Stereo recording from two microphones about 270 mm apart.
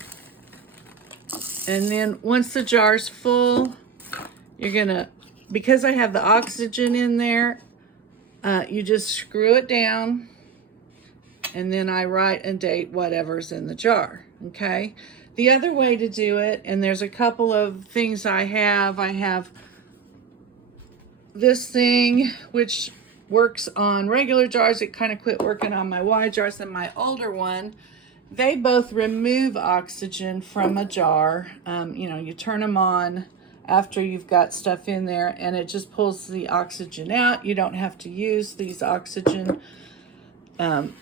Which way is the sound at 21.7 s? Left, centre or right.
Right.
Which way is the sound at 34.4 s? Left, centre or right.
Centre.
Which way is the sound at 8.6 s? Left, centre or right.
Centre.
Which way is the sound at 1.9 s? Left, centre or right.
Centre.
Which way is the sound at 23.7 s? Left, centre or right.
Centre.